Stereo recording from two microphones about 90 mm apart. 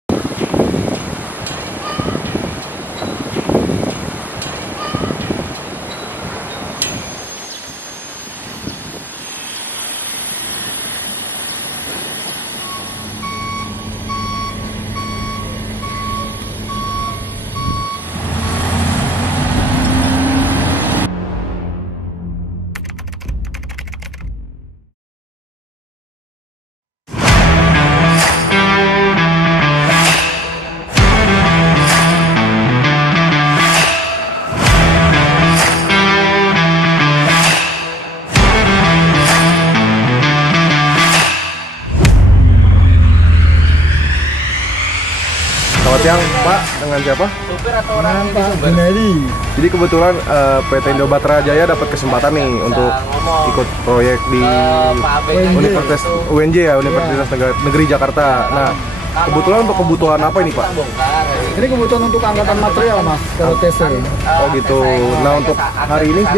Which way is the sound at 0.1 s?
15° right (ahead or behind).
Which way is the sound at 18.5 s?
20° left (ahead or behind).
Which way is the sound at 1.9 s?
15° right (ahead or behind).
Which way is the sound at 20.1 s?
20° right (ahead or behind).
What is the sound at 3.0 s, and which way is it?
Vehicle, 15° right (ahead or behind).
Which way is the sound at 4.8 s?
15° right (ahead or behind).